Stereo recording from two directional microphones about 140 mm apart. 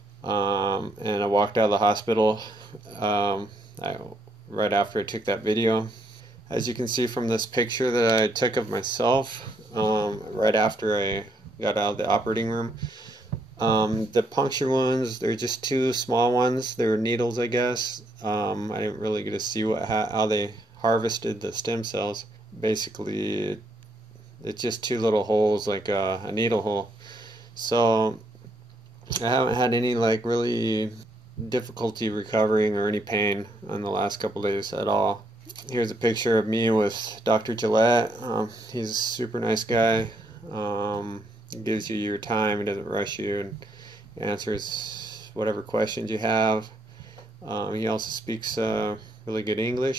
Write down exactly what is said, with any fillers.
um, and I walked out of the hospital um, I, right after I took that video. As you can see from this picture that I took of myself um, right after I got out of the operating room, um, the puncture wounds, they're just two small ones. They were needles, I guess. Um, I didn't really get to see what how, how they harvested the stem cells. Basically, it, it's just two little holes, like a, a needle hole. So I haven't had any like really difficulty recovering or any pain in the last couple days at all. Here's a picture of me with Doctor Gillette. Um, he's a super nice guy. Um, he gives you your time. He doesn't rush you and answers whatever questions you have. Um, he also speaks uh, really good English.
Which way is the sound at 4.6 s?
25° left (ahead or behind).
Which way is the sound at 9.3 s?
30° left (ahead or behind).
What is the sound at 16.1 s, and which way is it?
Speech, 25° left (ahead or behind).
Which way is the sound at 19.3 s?
30° right (ahead or behind).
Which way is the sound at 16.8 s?
25° left (ahead or behind).